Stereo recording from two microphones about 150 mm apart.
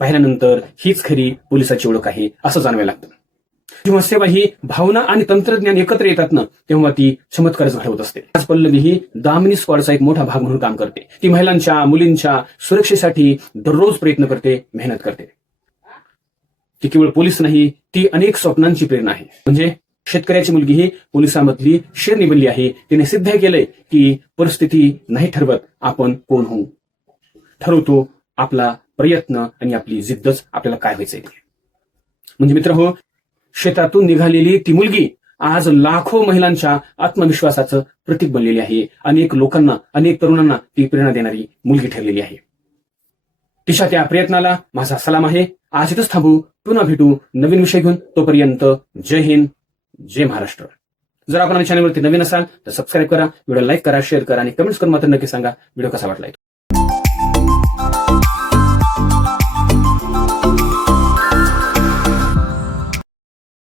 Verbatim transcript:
पाहिल्यानंतर हीच खरी पोलिसाची ओळख आहे असं जाणवायला लागतं. जेव्हा सेवा ही भावना आणि तंत्रज्ञान एकत्र येतात ना तेव्हा ती चमत्कारच घडवत असते. आज पल्लवी ही दामिनी स्क्वॉडचा एक मोठा भाग म्हणून काम करते. ती महिलांच्या मुलींच्या सुरक्षेसाठी दररोज प्रयत्न करते, मेहनत करते. ती केवळ पोलीस नाही, ती अनेक स्वप्नांची प्रेरणा आहे. म्हणजे शेतकऱ्याची मुलगी ही पोलिसांमधली शेरनी बनली आहे. तिने सिद्ध केलंय की परिस्थिती नाही ठरवत आपण कोण होऊ, ठरवतो आपला प्रयत्न आणि आपली जिद्दच आपल्याला काय व्हायचंय. म्हणजे मित्र हो, शेतातून निघालेली ती मुलगी आज लाखो महिलांच्या आत्मविश्वासाचं प्रतीक बनलेली आहे. अनेक लोकांना, अनेक तरुणांना ती प्रेरणा देणारी मुलगी ठरलेली आहे. तिच्या त्या प्रयत्नाला माझा सलाम आहे. आज इथंच थांबू, पुन्हा भेटू नवीन विषय घेऊन. तोपर्यंत जय हिंद, जय महाराष्ट्र. जर आपण आमच्या चॅनलवरती नवीन असाल तर सबस्क्राईब करा, व्हिडिओ लाईक करा, शेअर करा आणि कमेंट्स करून मात्र नक्की सांगा व्हिडिओ कसा वाटला.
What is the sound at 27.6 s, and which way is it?
Speech, 20° left (ahead or behind).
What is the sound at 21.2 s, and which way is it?
Speech, 15° left (ahead or behind).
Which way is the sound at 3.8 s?
15° left (ahead or behind).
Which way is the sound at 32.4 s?
20° left (ahead or behind).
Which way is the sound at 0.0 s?
20° left (ahead or behind).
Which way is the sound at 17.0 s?
20° left (ahead or behind).